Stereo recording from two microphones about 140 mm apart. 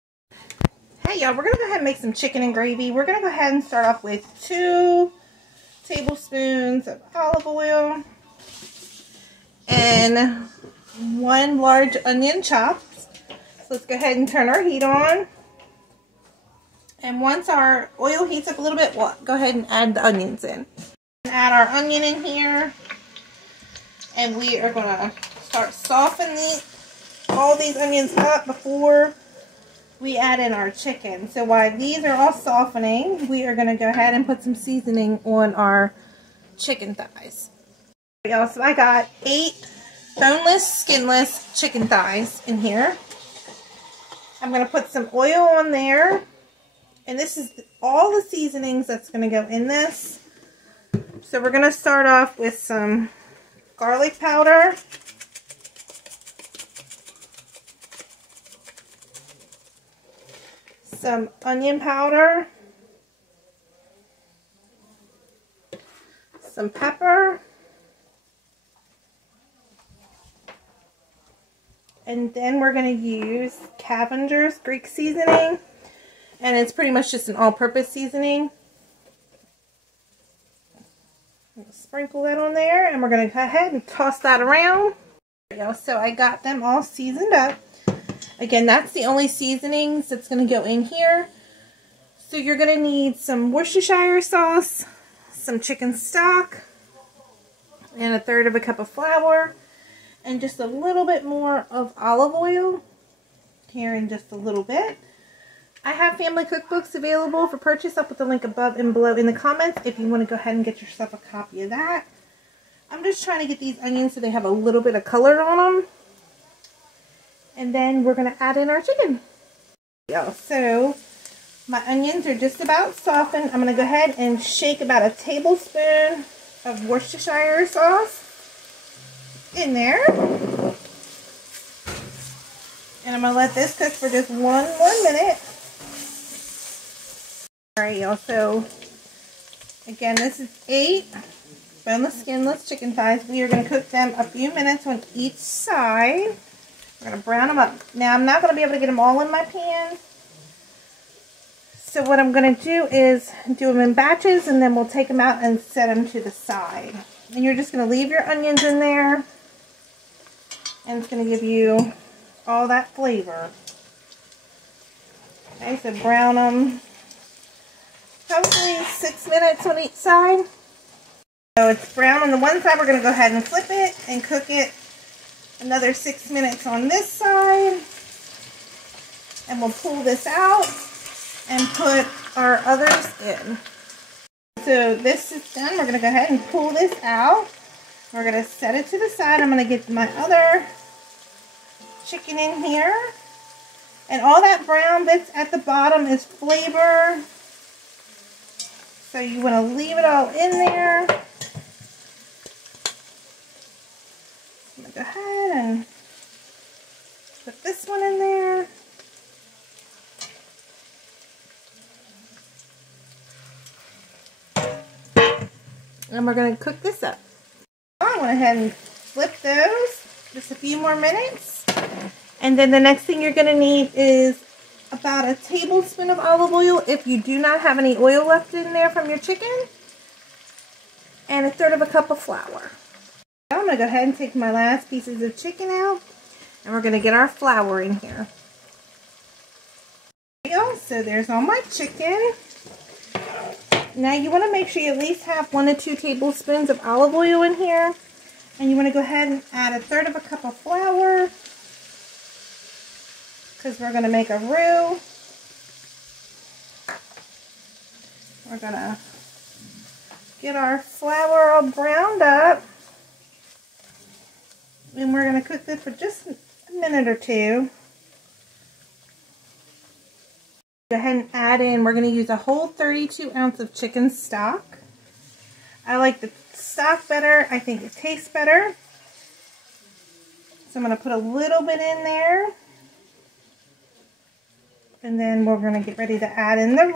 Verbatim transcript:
Hey y'all, we're going to go ahead and make some chicken and gravy. We're going to go ahead and start off with two tablespoons of olive oil and one large onion chopped. So let's go ahead and turn our heat on. And once our oil heats up a little bit, we'll go ahead and add the onions in. Add our onion in here. And we are going to start softening all these onions up before we add in our chicken. So while these are all softening, we are going to go ahead and put some seasoning on our chicken thighs. Y'all, so I got eight boneless, skinless chicken thighs in here. I'm going to put some oil on there. And this is all the seasonings that's going to go in this. So we're going to start off with some garlic powder. Some onion powder, some pepper, and then we're going to use Cavender's Greek seasoning, and it's pretty much just an all-purpose seasoning. Sprinkle that on there, and we're going to go ahead and toss that around. So I got them all seasoned up. Again, that's the only seasonings that's going to go in here. So you're going to need some Worcestershire sauce, some chicken stock, and a third of a cup of flour, and just a little bit more of olive oil here in just a little bit. I have family cookbooks available for purchase. I'll put the link above and below in the comments if you want to go ahead and get yourself a copy of that. I'm just trying to get these onions so they have a little bit of color on them. And then we're going to add in our chicken. So my onions are just about softened. I'm going to go ahead and shake about a tablespoon of Worcestershire sauce in there. And I'm going to let this cook for just one more minute. Alright y'all, so again, this is eight boneless, skinless chicken thighs. We are going to cook them a few minutes on each side. We're going to brown them up. Now, I'm not going to be able to get them all in my pan. So what I'm going to do is do them in batches, and then we'll take them out and set them to the side. And you're just going to leave your onions in there. And it's going to give you all that flavor. Okay, so brown them probably six minutes on each side. So it's brown on the one side. We're going to go ahead and flip it and cook it another six minutes on this side, and we'll pull this out and put our others in. So this is done. We're going to go ahead and pull this out. We're going to set it to the side. I'm going to get my other chicken in here, and all that brown bits at the bottom is flavor, so you want to leave it all in there. Go ahead and put this one in there. And we're going to cook this up. I went ahead and flip those just a few more minutes. And then the next thing you're going to need is about a tablespoon of olive oil if you do not have any oil left in there from your chicken. And a third of a cup of flour. I'm going to go ahead and take my last pieces of chicken out, and we're going to get our flour in here. There you go. So there's all my chicken. Now you want to make sure you at least have one to two tablespoons of olive oil in here, and you want to go ahead and add a third of a cup of flour because we're going to make a roux. We're going to get our flour all browned up. And we're going to cook this for just a minute or two. Go ahead and add in, we're going to use a whole thirty-two ounce of chicken stock. I like the stock better. I think it tastes better. So I'm going to put a little bit in there. And then we're going to get ready to add in the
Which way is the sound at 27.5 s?
25° right (ahead or behind).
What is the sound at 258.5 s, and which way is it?
Speech, 20° right (ahead or behind).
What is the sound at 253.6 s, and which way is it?
Speech, 20° right (ahead or behind).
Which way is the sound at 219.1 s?
25° right (ahead or behind).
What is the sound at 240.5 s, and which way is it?
Speech, 25° right (ahead or behind).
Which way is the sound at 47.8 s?
30° right (ahead or behind).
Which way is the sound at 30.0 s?
30° right (ahead or behind).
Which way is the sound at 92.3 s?
30° right (ahead or behind).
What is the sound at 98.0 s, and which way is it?
Speech, 25° right (ahead or behind).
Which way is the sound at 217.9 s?
25° right (ahead or behind).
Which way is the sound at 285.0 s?
20° right (ahead or behind).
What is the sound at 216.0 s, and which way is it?
Speech, 25° right (ahead or behind).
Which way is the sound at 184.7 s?
25° right (ahead or behind).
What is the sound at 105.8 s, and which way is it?
Speech, 30° right (ahead or behind).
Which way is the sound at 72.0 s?
30° right (ahead or behind).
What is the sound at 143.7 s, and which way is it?
Speech, 20° right (ahead or behind).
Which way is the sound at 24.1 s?
30° right (ahead or behind).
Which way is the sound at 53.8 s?
25° right (ahead or behind).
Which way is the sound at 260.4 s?
20° right (ahead or behind).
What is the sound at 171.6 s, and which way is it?
Speech, 10° right (ahead or behind).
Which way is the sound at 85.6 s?
30° right (ahead or behind).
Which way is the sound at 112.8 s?
35° right (ahead or behind).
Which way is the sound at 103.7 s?
30° right (ahead or behind).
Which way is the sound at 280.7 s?
20° right (ahead or behind).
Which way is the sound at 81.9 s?
30° right (ahead or behind).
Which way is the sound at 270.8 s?
25° right (ahead or behind).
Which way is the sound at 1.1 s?
20° right (ahead or behind).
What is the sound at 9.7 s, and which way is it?
Speech, 20° right (ahead or behind).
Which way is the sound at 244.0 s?
15° right (ahead or behind).